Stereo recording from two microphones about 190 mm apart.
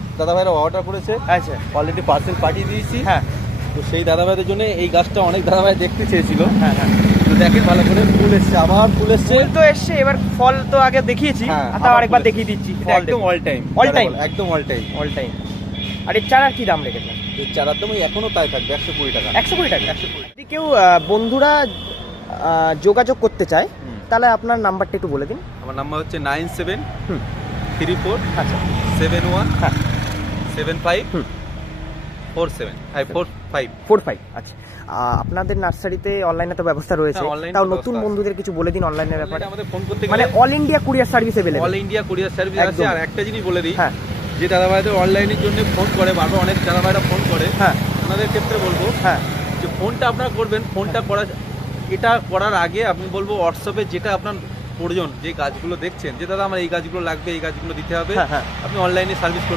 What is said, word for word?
দাদা ভাইরা অর্ডার করেছে, আচ্ছা অলরেডি পার্সেল পাঠিয়ে দিয়েছি। হ্যাঁ, তো সেই দাদা ভাইদের জন্য এই গাছটা অনেক দাদা ভাই দেখতে চেয়েছিল। হ্যাঁ হ্যাঁ, তো দেখেন ভালো করে ফুল এসছে, আবার ফুল এসছে, ফুল তো এসছে, এবার ফল তো আগে দেখিয়েছি, আবার আরেকবার দেখিয়ে দিচ্ছি। একদম অল টাইম, অল টাইম, একদম অল টাইম, অল টাইম। আর এই চারার কি দাম রেখেছেন? এই চারার দাম এখনো তাই থাকবে, একশো কুড়ি টাকা। একশো কুড়ি টাকা, একশো কুড়ি। যদি কেউ বন্ধুরা যোগাযোগ করতে চায় তাহলে আপনার নাম্বারটা একটু বলে দিন। আমার নাম্বার হচ্ছে নাইন সেভেন থ্রি ফোর আচ্ছা সেভেন ওয়ান হ্যাঁ seven five four seven four five four five আচ্ছা। আপনাদের নার্সারিতে অনলাইনে তো ব্যবস্থা রয়েছে, তাও নতুন বন্ধুদের কিছু বলে দিন অনলাইনের ব্যাপারে। আমাদের ফোন করতে মানে all India courier service available, all India courier service আছে। আর একটা জিনিস বলে দিই, হ্যাঁ যে দাদা ভাইদের অনলাইনের জন্য ফোন করে বারবার, অনেক দাদা ভাইরা ফোন করে, হ্যাঁ ওনাদের ক্ষেত্রে বলবো হ্যাঁ যে ফোনটা আপনারা করবেন, ফোনটা করা এটা করার আগে আপনি বলবো হোয়াটসঅ্যাপে যেটা আপনার প্রয়োজন, যে গাছগুলো দেখছেন যে দাদা আমার এই গাছগুলো লাগবে, এই গাছগুলো দিতে হবে, আপনি অনলাইনে সার্ভিস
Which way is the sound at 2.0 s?
15° right (ahead or behind).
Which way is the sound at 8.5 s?
20° right (ahead or behind).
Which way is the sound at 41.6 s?
Centre (ahead or behind).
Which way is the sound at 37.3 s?
Centre (ahead or behind).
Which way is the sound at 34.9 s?
15° left (ahead or behind).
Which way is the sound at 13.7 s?
5° left (ahead or behind).